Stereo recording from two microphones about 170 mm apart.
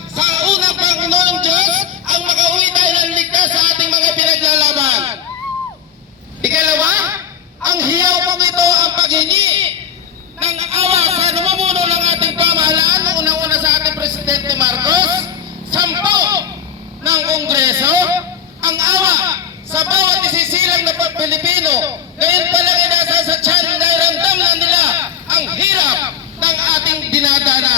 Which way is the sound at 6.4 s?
15° right (ahead or behind).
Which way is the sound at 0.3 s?
40° right (ahead or behind).